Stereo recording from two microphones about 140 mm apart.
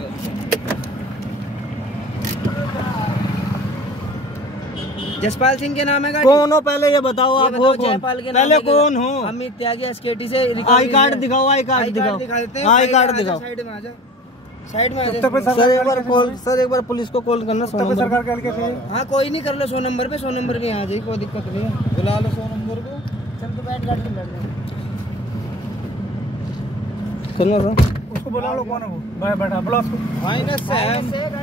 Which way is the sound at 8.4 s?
55° left (ahead or behind).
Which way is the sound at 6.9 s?
40° left (ahead or behind).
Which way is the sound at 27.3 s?
50° left (ahead or behind).